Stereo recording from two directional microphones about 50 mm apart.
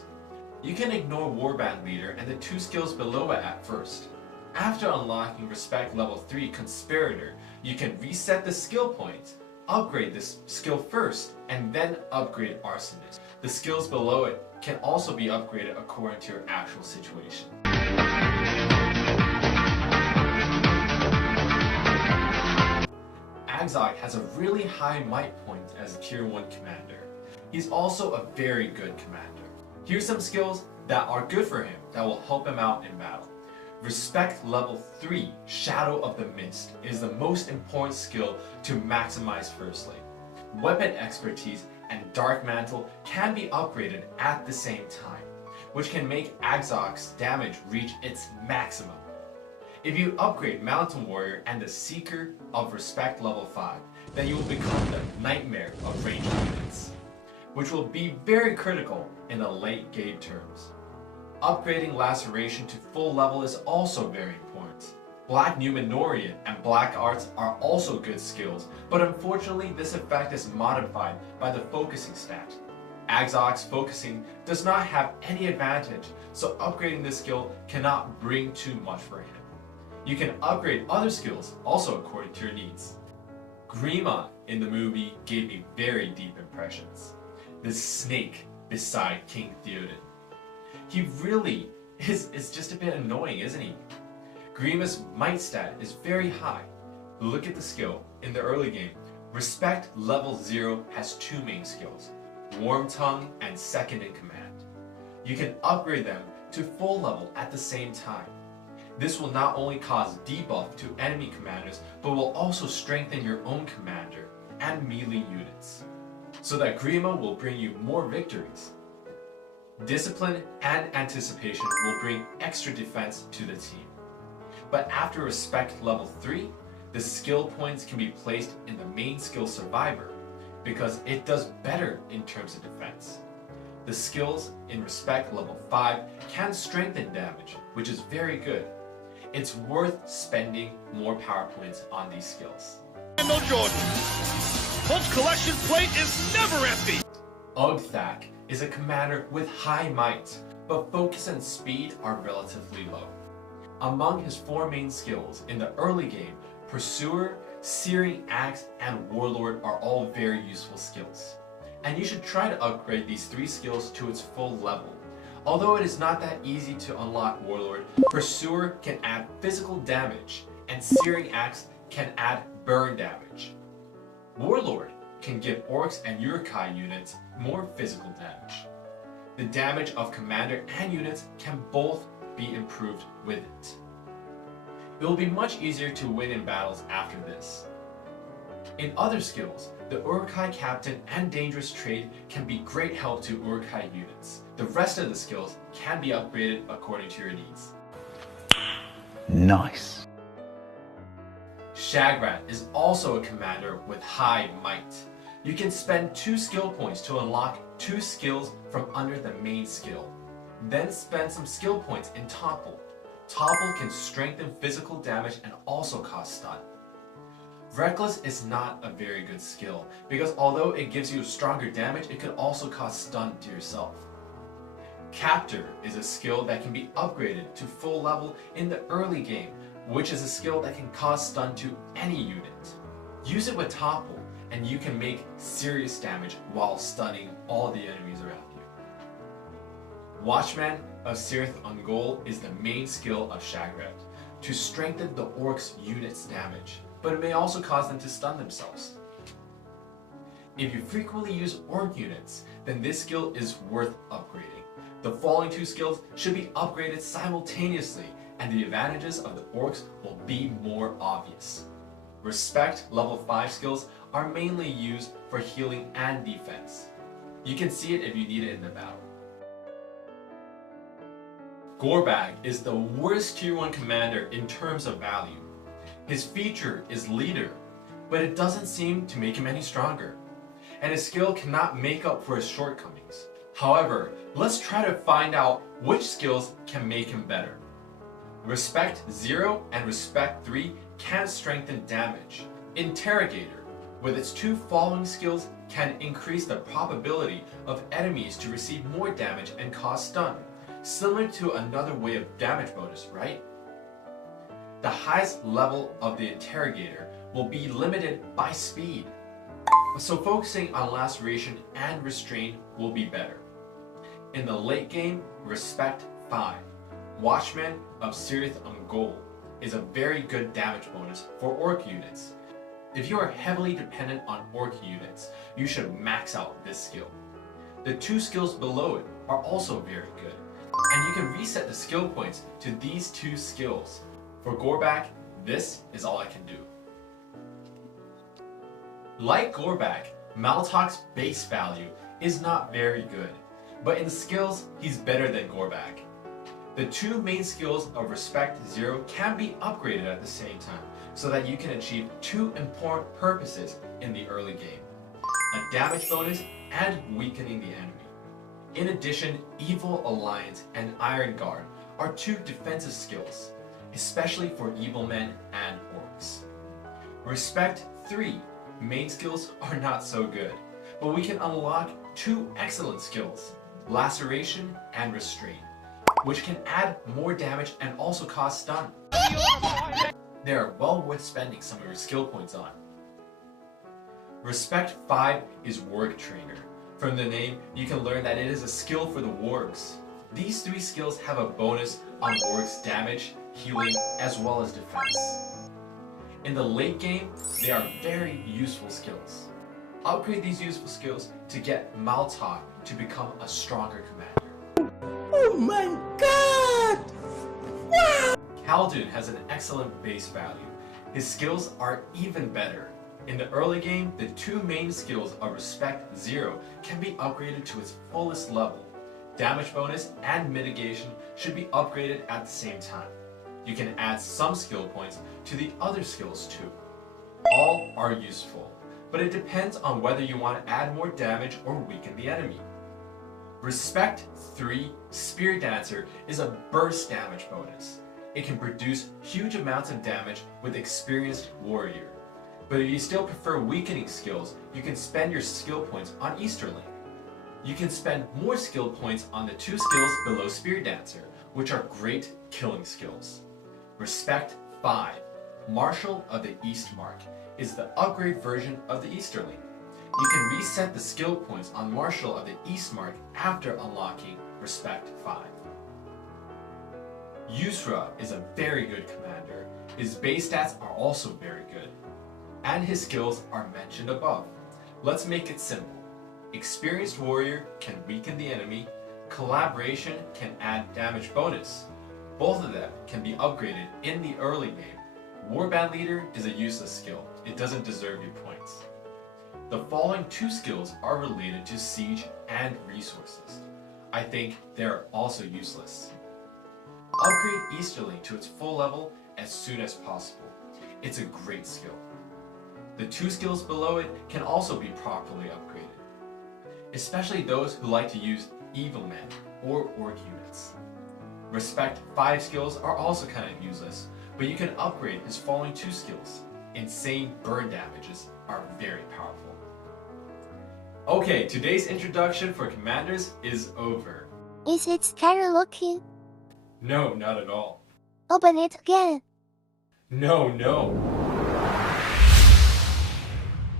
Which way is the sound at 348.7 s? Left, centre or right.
Centre.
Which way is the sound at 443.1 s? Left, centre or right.
Centre.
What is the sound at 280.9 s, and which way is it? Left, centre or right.
Speech, centre.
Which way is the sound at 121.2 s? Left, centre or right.
Centre.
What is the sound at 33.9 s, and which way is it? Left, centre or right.
Speech, centre.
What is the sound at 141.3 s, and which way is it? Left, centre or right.
Speech, right.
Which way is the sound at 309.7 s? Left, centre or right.
Centre.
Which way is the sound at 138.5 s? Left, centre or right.
Right.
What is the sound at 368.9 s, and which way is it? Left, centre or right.
Speech, centre.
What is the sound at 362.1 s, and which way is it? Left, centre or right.
Speech, centre.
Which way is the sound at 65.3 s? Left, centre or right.
Centre.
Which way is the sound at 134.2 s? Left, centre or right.
Centre.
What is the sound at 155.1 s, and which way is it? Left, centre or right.
Speech, centre.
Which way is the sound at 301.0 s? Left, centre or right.
Right.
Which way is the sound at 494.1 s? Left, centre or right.
Centre.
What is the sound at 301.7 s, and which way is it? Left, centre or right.
Speech, centre.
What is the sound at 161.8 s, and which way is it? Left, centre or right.
Speech, centre.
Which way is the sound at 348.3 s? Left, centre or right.
Right.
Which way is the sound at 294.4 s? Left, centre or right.
Right.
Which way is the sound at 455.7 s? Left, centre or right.
Centre.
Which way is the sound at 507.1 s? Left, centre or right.
Centre.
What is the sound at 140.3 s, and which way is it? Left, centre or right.
Speech, centre.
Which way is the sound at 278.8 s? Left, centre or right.
Centre.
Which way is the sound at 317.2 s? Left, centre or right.
Centre.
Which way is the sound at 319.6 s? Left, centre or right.
Centre.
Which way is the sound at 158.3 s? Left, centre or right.
Centre.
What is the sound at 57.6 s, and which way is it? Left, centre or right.
Speech, centre.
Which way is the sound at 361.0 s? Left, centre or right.
Right.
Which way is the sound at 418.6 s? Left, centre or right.
Centre.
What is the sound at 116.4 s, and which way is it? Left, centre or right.
Speech, centre.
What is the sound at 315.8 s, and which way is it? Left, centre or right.
Speech, right.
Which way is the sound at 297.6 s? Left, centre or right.
Centre.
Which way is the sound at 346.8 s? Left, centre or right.
Centre.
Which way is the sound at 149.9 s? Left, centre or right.
Centre.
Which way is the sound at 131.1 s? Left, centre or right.
Centre.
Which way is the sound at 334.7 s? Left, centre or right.
Right.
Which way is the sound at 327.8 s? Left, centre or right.
Centre.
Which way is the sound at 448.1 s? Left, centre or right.
Right.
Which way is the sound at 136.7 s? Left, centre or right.
Right.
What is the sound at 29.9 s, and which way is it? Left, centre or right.
Speech, centre.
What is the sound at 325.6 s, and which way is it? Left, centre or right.
Speech, centre.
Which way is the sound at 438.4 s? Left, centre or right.
Centre.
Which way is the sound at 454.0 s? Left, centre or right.
Centre.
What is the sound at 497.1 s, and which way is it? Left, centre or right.
Speech, centre.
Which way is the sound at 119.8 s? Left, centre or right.
Centre.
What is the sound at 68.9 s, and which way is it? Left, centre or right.
Speech, centre.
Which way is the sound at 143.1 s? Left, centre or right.
Centre.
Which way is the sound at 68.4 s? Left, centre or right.
Right.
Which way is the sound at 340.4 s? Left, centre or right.
Centre.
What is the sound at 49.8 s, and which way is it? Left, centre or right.
Speech, centre.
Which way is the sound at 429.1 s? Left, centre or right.
Centre.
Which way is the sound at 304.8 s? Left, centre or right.
Centre.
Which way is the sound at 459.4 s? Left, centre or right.
Right.